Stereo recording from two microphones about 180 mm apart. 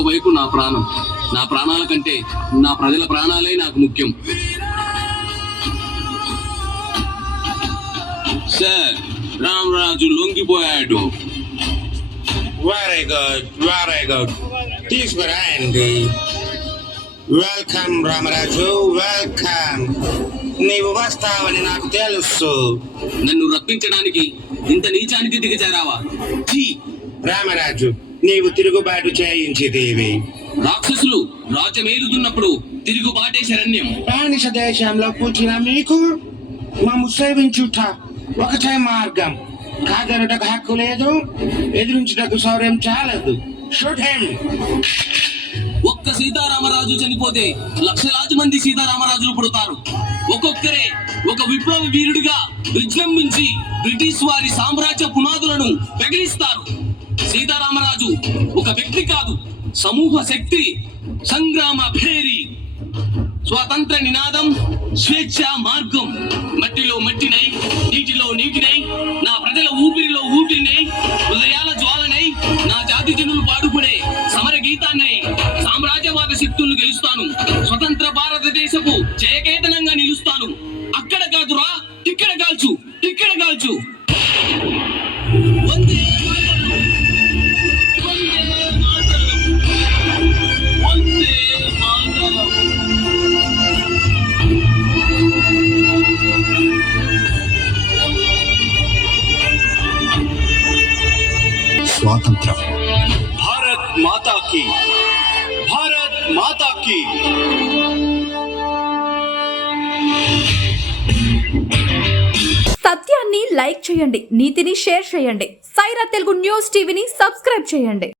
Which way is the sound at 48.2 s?
60° right (ahead or behind).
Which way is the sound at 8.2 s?
35° right (ahead or behind).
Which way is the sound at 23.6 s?
55° right (ahead or behind).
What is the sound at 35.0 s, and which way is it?
A man's voice, 65° right (ahead or behind).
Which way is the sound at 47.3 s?
40° right (ahead or behind).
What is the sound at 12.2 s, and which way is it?
Speech, 35° right (ahead or behind).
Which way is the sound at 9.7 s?
45° right (ahead or behind).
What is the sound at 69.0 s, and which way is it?
Music, 65° right (ahead or behind).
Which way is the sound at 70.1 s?
65° right (ahead or behind).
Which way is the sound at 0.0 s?
20° right (ahead or behind).